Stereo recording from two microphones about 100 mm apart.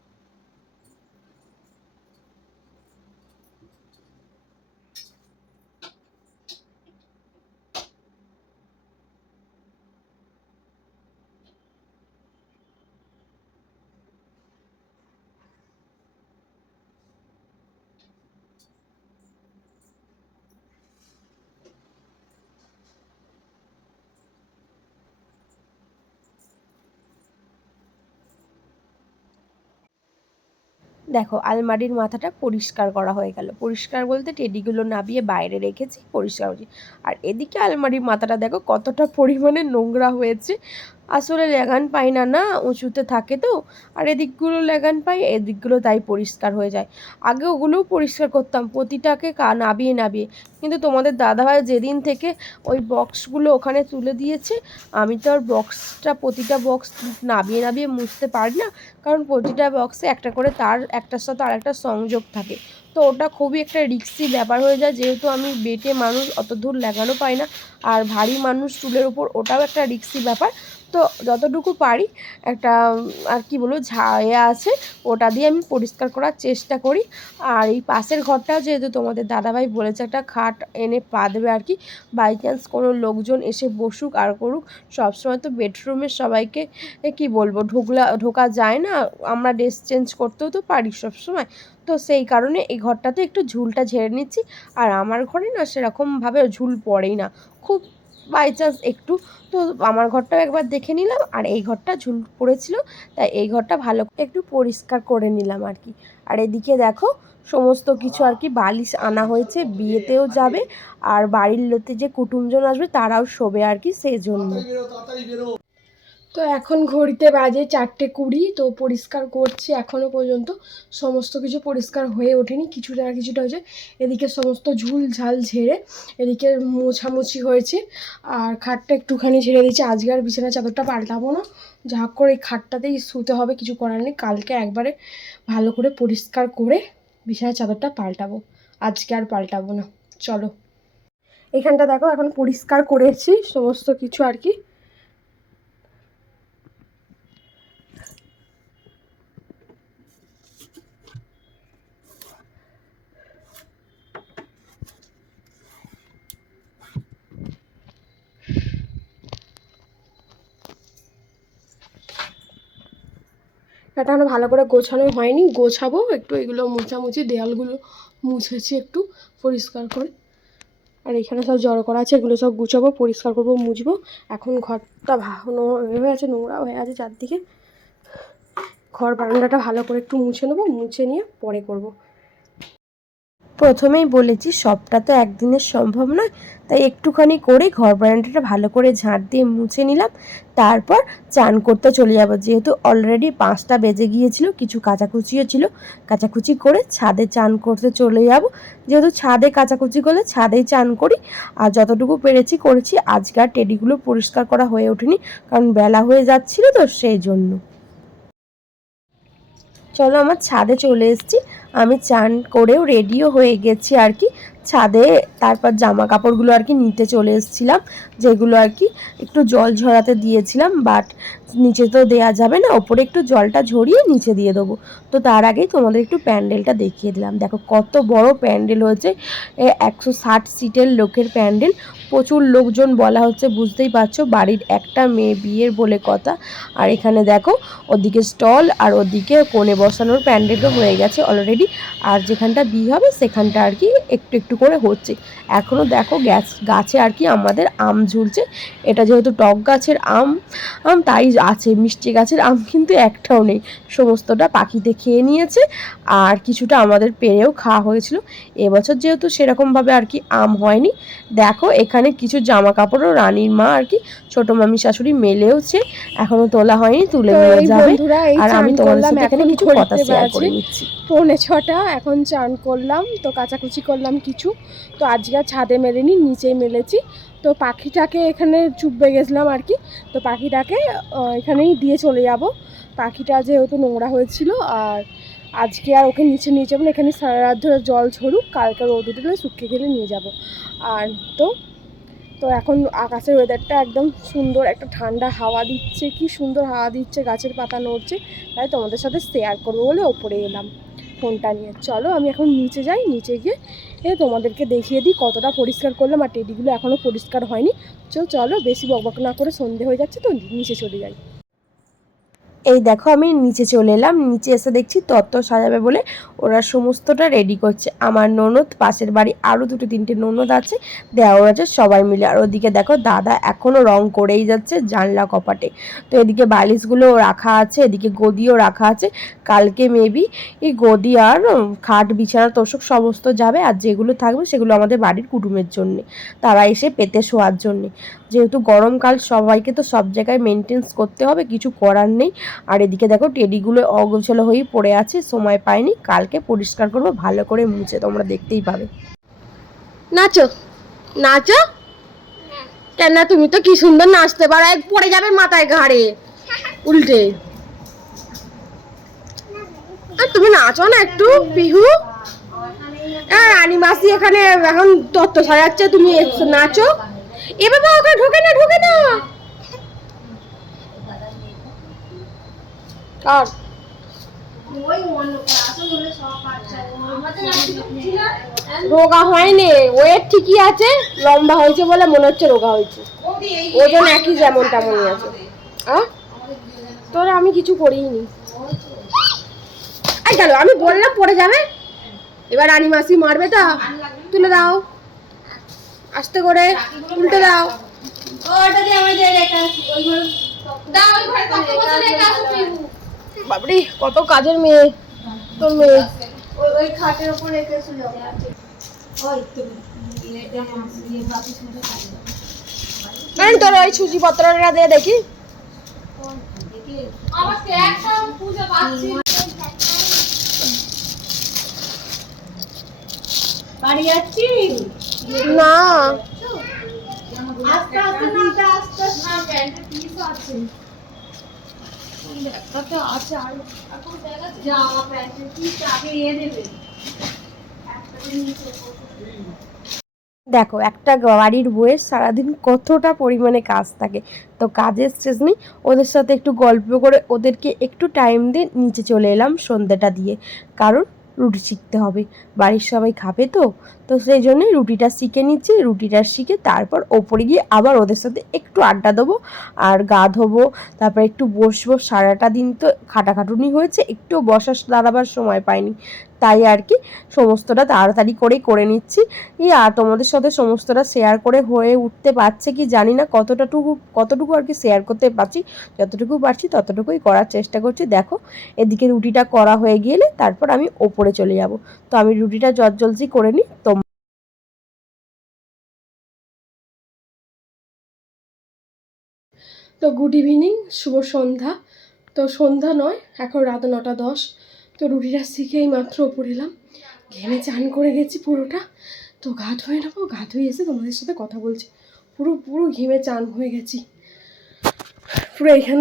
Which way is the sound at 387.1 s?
10° right (ahead or behind).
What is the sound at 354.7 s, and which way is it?
A woman's voice, 45° right (ahead or behind).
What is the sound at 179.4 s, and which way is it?
Speech, 50° right (ahead or behind).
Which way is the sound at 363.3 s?
15° right (ahead or behind).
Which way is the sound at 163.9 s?
35° right (ahead or behind).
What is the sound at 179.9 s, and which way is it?
Speech, 60° right (ahead or behind).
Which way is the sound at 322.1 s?
20° left (ahead or behind).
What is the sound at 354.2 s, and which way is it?
Speech, 25° right (ahead or behind).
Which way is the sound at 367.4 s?
15° right (ahead or behind).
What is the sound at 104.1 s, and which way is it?
A woman's voice, 25° left (ahead or behind).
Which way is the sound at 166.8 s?
35° right (ahead or behind).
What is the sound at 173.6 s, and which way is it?
Speech, 50° right (ahead or behind).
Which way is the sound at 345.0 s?
15° left (ahead or behind).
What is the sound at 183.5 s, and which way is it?
Speech, 30° left (ahead or behind).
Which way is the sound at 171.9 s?
25° right (ahead or behind).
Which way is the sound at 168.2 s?
35° right (ahead or behind).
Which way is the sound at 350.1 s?
5° right (ahead or behind).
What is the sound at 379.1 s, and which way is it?
A woman's voice, centre (ahead or behind).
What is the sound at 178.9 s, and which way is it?
Speech, 35° right (ahead or behind).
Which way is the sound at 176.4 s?
40° right (ahead or behind).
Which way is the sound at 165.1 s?
35° right (ahead or behind).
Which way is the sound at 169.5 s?
25° right (ahead or behind).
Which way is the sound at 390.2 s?
25° right (ahead or behind).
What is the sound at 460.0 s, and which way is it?
A woman's voice, 20° left (ahead or behind).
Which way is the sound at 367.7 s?
15° right (ahead or behind).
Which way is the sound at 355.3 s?
25° right (ahead or behind).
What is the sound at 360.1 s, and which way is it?
Speech, 30° right (ahead or behind).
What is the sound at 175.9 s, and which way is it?
Speech, 60° right (ahead or behind).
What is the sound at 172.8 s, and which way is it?
Speech, 20° right (ahead or behind).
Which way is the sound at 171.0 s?
20° right (ahead or behind).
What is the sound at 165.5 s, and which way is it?
Speech, 15° right (ahead or behind).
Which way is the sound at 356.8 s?
30° right (ahead or behind).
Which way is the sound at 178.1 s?
35° right (ahead or behind).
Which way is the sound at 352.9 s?
10° right (ahead or behind).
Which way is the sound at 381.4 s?
Centre (ahead or behind).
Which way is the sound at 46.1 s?
10° left (ahead or behind).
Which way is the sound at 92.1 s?
10° left (ahead or behind).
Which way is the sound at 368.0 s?
5° right (ahead or behind).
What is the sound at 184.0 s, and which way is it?
Speech, 30° left (ahead or behind).